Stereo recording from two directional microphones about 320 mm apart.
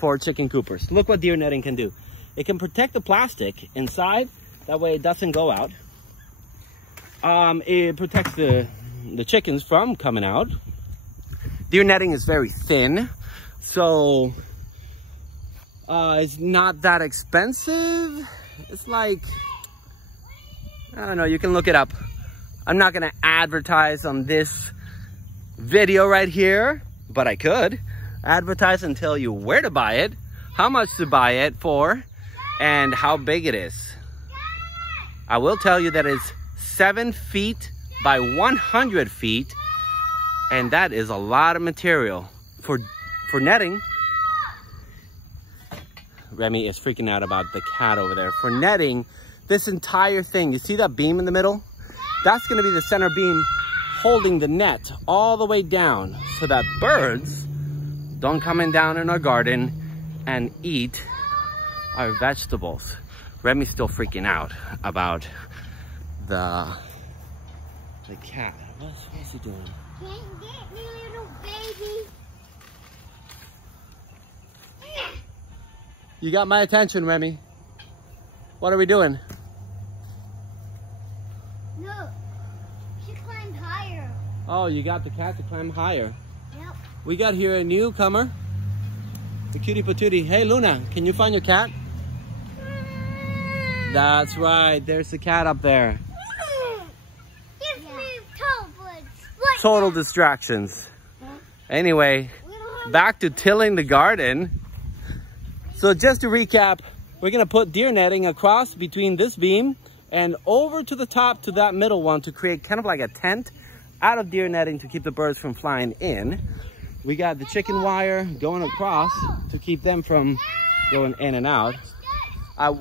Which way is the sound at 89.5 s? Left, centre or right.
Right.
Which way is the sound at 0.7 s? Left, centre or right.
Left.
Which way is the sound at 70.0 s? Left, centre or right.
Centre.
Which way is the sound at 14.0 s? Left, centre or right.
Right.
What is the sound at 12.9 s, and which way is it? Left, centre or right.
Speech, centre.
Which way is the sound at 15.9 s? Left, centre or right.
Centre.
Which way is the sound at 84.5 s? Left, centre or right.
Centre.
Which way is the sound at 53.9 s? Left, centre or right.
Centre.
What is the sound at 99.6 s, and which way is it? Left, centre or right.
Speech, centre.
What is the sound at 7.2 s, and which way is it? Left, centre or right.
A man's voice, left.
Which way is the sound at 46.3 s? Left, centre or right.
Centre.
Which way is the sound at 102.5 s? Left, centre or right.
Centre.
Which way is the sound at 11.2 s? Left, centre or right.
Centre.